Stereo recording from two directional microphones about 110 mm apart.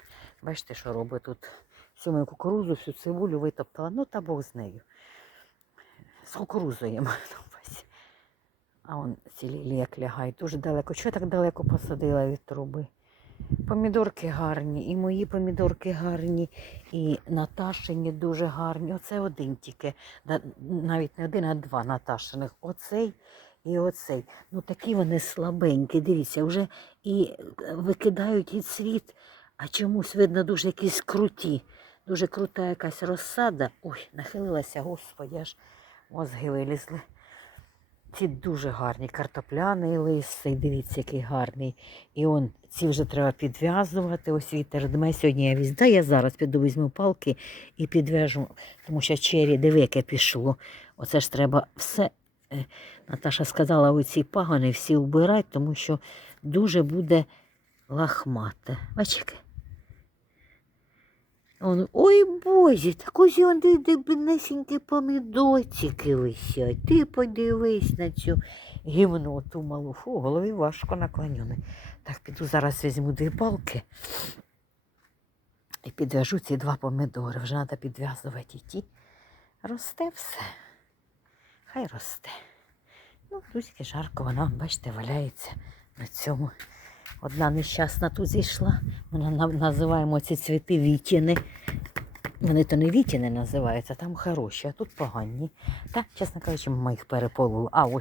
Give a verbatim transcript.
Бачите, що робить тут. Всю мою кукурузу, всю цибулю витоптала. Ну, та Бог з нею. З кукурузою я маю на увазі. А он цілі як лягають. Дуже далеко. Чого так далеко посадила від труби? Помідорки гарні. І мої помідорки гарні. І Наташині дуже гарні. Оце один тільки. Навіть не один, а два Наташиних. Оцей і оцей. Ну, такі вони слабенькі. Дивіться, вже і викидають і цвіт. А чомусь, видно, дуже якісь круті. Дуже крута якась розсада. Ой, нахилилася, господи, аж мозги вилізли. Ці дуже гарні. Картопляний лист, дивіться, який гарний. І он, ці вже треба підв'язувати. Ось вітер дме. Сьогодні я візьму. Да, я зараз піду візьму палки і підв'яжу. Тому що чері, диви, яке пішло. Оце ж треба все. Наташа сказала, оці пагони всі вбирати, тому що дуже буде лахмате. Бачите? Он, ой, Боже, так ось он дрібнесенькі помідорчики висять. Ти подивись на цю гімноту малу. Фу, голові важко наклонений. Так, піду зараз візьму дві палки і підв'яжу ці два помідори. Вже треба підв'язувати і ті. Росте все. Хай росте. Ну, тузьки жарко, вона, бачите, валяється на цьому. Одна нещасна тут зійшла. Ми називаємо ці цвіти вітіни. Вони то не вітіни називаються, там хороші, а тут погані. Та, чесно кажучи, мама їх переполола. А, ось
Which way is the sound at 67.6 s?
45° left (ahead or behind).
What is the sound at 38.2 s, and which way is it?
Speech, 50° left (ahead or behind).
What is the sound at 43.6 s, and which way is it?
Speech, 90° left.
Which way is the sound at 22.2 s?
30° left (ahead or behind).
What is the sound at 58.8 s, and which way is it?
Speech, 40° left (ahead or behind).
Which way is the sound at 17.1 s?
55° left (ahead or behind).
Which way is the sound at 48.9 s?
75° left (ahead or behind).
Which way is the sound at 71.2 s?
90° left.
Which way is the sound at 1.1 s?
30° left (ahead or behind).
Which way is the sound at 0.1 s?
55° left (ahead or behind).